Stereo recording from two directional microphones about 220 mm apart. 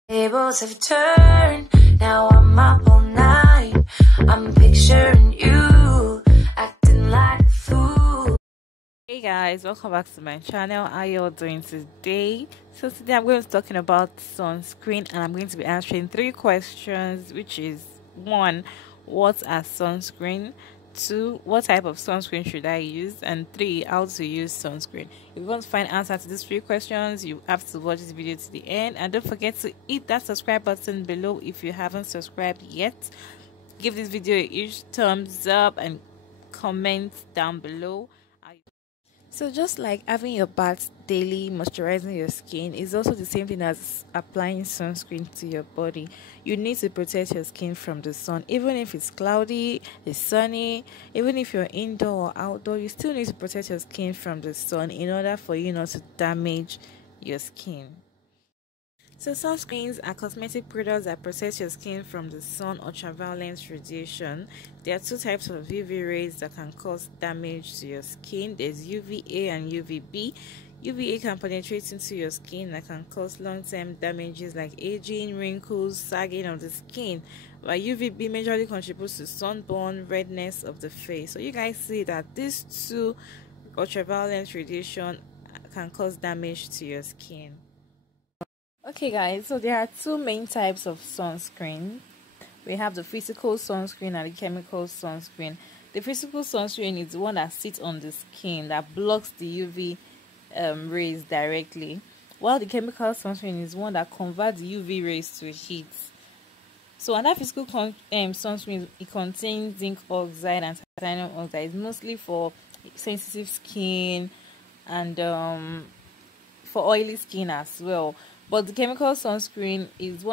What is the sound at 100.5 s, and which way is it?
Speech, 15° left (ahead or behind).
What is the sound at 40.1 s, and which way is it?
Speech, 45° left (ahead or behind).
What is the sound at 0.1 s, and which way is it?
Music, centre (ahead or behind).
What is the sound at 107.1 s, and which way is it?
Speech, 25° left (ahead or behind).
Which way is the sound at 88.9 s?
20° left (ahead or behind).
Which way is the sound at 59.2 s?
50° left (ahead or behind).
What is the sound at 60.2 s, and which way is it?
Speech, 50° left (ahead or behind).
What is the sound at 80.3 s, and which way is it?
Speech, 45° left (ahead or behind).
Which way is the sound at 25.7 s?
40° left (ahead or behind).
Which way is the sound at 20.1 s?
50° left (ahead or behind).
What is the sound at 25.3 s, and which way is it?
Speech, 25° left (ahead or behind).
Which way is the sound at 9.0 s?
45° left (ahead or behind).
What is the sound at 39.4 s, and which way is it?
Speech, 45° left (ahead or behind).